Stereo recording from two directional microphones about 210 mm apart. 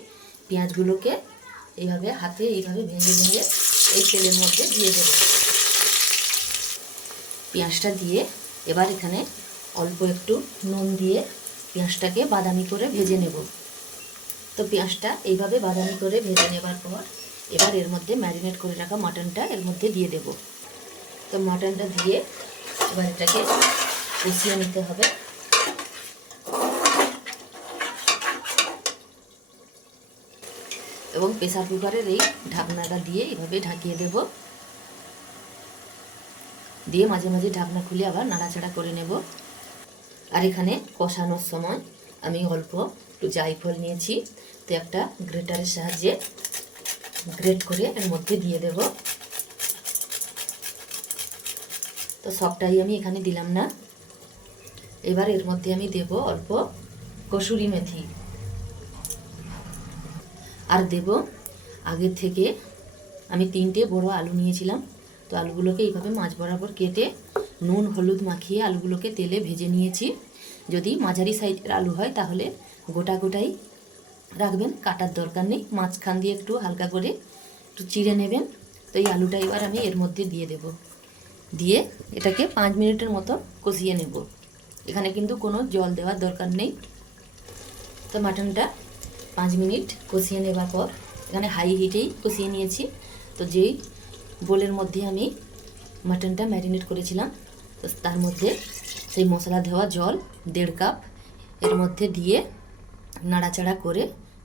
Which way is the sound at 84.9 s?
35° right (ahead or behind).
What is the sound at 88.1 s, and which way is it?
Speech, 35° right (ahead or behind).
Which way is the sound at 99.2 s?
35° right (ahead or behind).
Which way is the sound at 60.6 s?
35° right (ahead or behind).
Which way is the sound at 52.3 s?
40° right (ahead or behind).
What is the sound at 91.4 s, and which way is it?
Speech, 40° right (ahead or behind).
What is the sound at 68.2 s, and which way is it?
A woman's voice, 40° right (ahead or behind).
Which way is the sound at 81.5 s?
40° right (ahead or behind).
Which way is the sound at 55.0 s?
40° right (ahead or behind).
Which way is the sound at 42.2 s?
35° right (ahead or behind).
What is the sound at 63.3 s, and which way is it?
A woman's voice, 40° right (ahead or behind).